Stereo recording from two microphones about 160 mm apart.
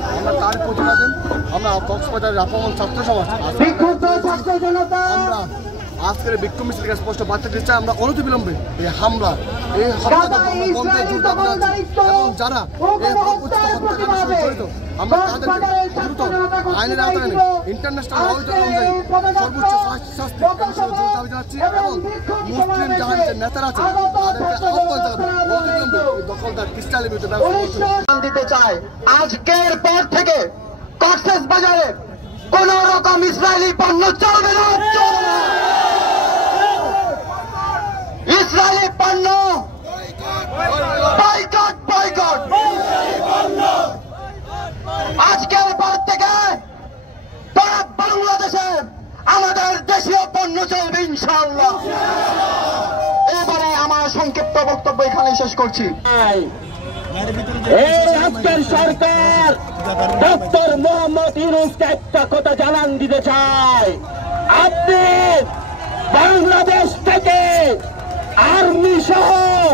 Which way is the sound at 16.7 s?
30° right (ahead or behind).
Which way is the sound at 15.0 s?
35° right (ahead or behind).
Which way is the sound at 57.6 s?
45° right (ahead or behind).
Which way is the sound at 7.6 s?
35° right (ahead or behind).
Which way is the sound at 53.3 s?
80° right.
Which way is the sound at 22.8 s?
30° right (ahead or behind).